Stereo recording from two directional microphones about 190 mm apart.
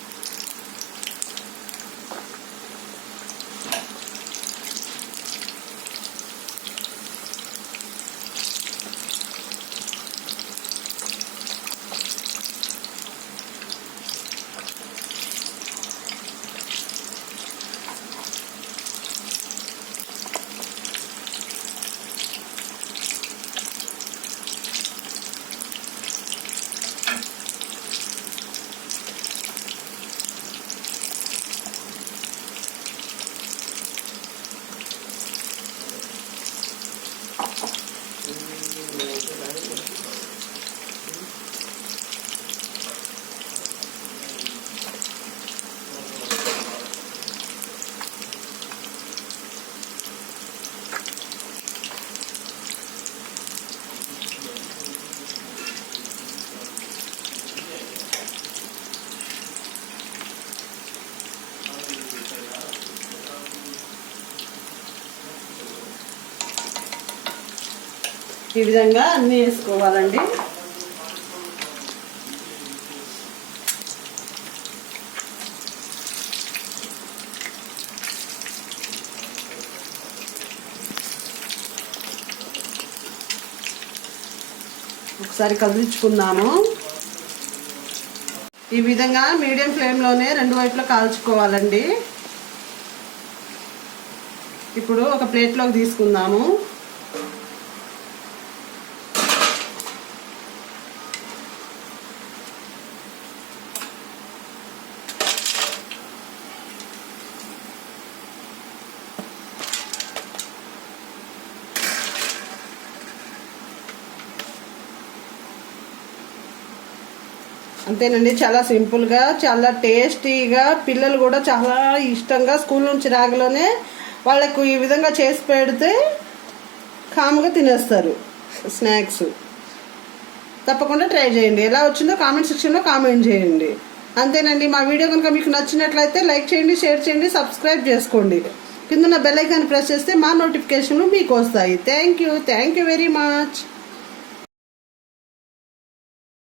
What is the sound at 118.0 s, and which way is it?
Speech, 20° left (ahead or behind).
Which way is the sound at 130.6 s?
15° left (ahead or behind).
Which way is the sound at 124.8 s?
15° left (ahead or behind).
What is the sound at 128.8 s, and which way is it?
A woman's voice, 15° left (ahead or behind).